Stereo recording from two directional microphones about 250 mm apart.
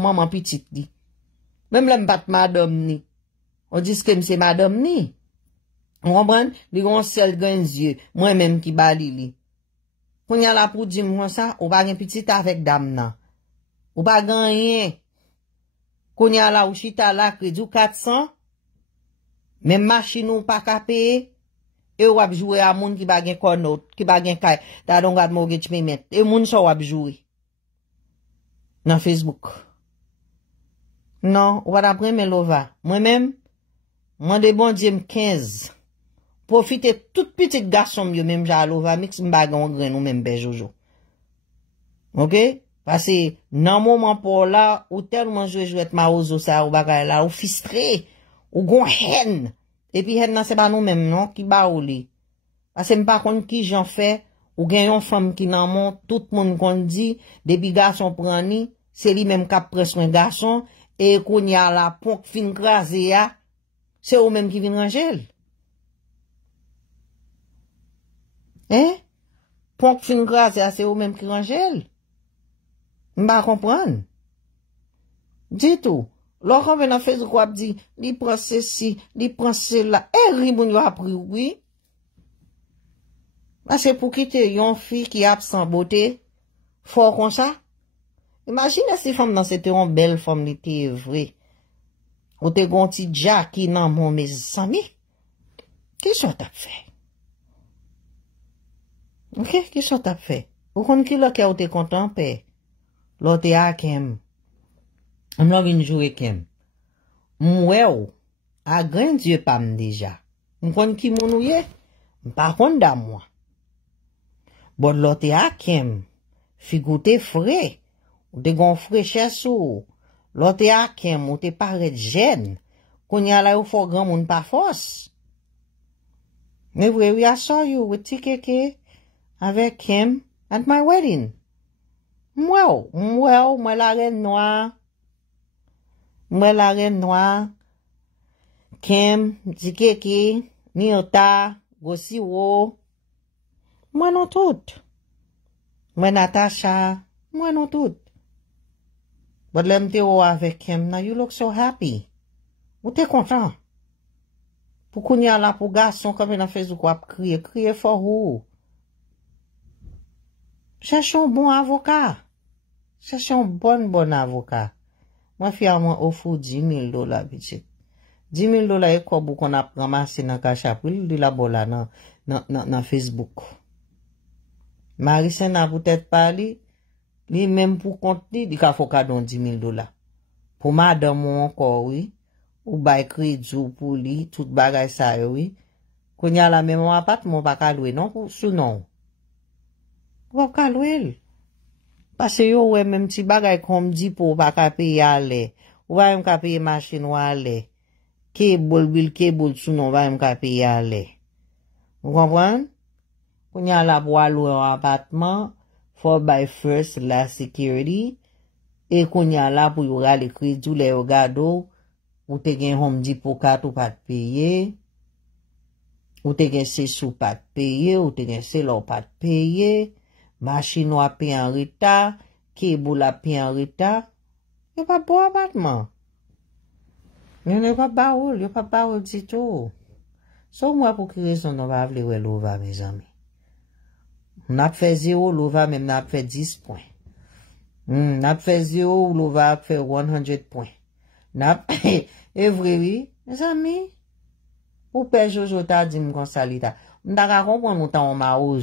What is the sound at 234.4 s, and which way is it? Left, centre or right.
A man's voice, left.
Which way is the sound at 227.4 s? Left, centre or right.
Left.